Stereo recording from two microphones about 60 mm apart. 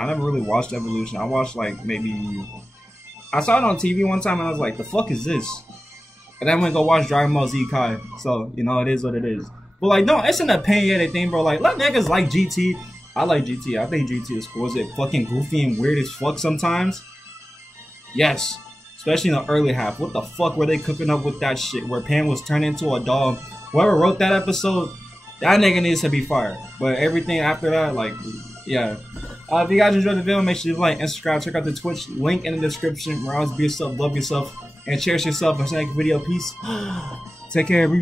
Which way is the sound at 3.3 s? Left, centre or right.
Centre.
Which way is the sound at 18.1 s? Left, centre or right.
Centre.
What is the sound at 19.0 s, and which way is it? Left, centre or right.
A man's voice, centre.